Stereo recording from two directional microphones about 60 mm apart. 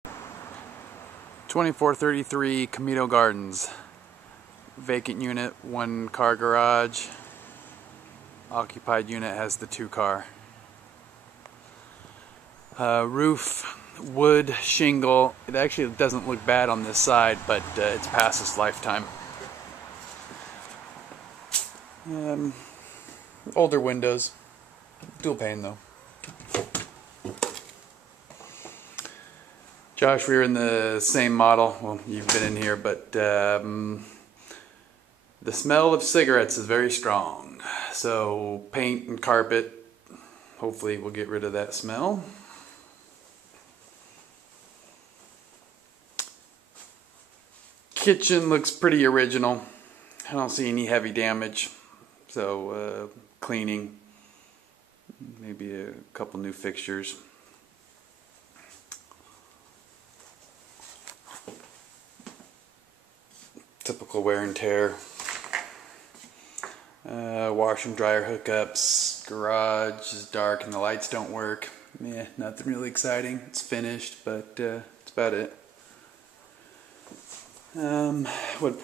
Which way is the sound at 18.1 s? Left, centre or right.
Left.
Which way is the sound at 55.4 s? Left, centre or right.
Left.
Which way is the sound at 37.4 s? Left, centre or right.
Centre.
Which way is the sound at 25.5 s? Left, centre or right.
Left.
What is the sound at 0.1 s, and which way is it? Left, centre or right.
Vehicle, left.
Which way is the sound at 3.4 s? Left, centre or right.
Centre.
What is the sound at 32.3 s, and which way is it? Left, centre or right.
Speech, centre.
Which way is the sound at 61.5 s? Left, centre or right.
Centre.